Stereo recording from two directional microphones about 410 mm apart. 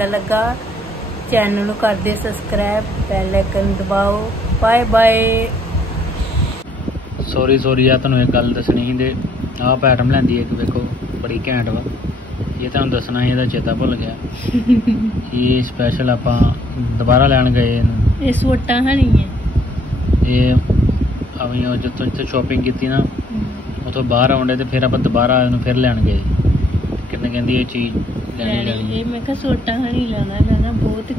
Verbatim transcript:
लगा चैनल कर दे subscribe, bell icon दबाओ। Bye bye. सॉरी सॉरी आ तुहानूं एक गल दसनी ही, दे आप आइटम लैंदी एक वेखो बड़ी घैंट वा, ये तुहानूं दसना ही, ਇਹਦਾ चेता भुल गया। ये स्पैशल आपां दोबारा लैन गए, ये सूटां है नहीं है, ये अभी जितों इत्थे शॉपिंग की ना उतों बाहर आउंडे ते फिर आपां दोबारा फिर लैन गए। किन्ने कहंदी ये चीज़ लैनी लैनी, मैं कहा सूटां है नहीं लेना लेना बहुत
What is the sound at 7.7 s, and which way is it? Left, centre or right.
Speech, centre.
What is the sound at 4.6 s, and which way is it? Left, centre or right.
Speech, centre.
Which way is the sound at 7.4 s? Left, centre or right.
Centre.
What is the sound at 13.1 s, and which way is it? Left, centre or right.
Speech, centre.